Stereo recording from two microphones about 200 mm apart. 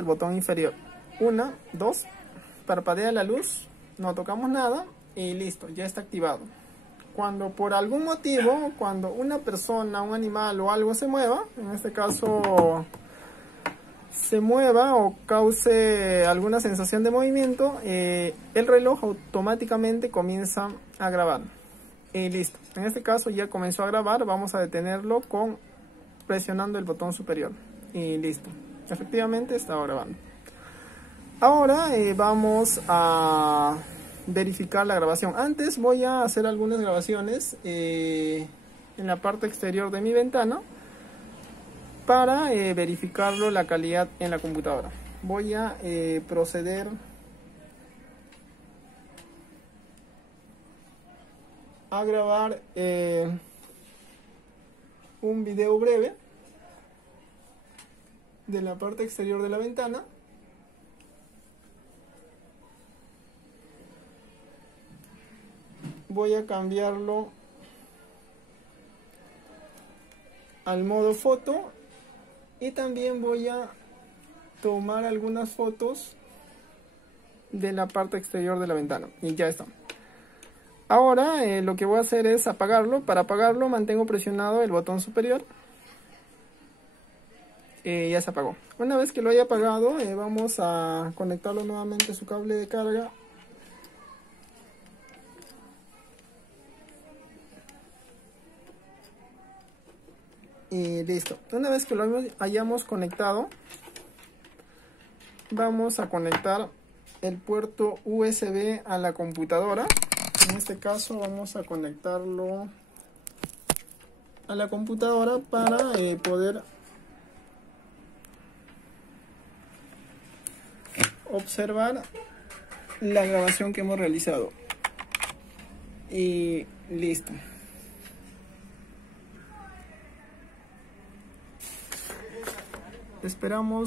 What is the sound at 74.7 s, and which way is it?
Speech, 45° right (ahead or behind).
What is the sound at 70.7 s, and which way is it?
Speech, 40° right (ahead or behind).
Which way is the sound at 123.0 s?
5° left (ahead or behind).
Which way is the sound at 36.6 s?
25° right (ahead or behind).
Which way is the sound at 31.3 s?
15° right (ahead or behind).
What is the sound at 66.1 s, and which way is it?
Speech, 35° right (ahead or behind).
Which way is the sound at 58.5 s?
50° right (ahead or behind).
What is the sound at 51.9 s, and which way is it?
Speech, 35° right (ahead or behind).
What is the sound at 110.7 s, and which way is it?
Speech, 15° right (ahead or behind).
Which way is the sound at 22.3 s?
10° right (ahead or behind).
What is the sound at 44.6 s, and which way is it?
Speech, 10° right (ahead or behind).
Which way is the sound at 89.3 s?
10° right (ahead or behind).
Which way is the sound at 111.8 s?
20° right (ahead or behind).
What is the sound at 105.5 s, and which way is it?
Speech, 10° right (ahead or behind).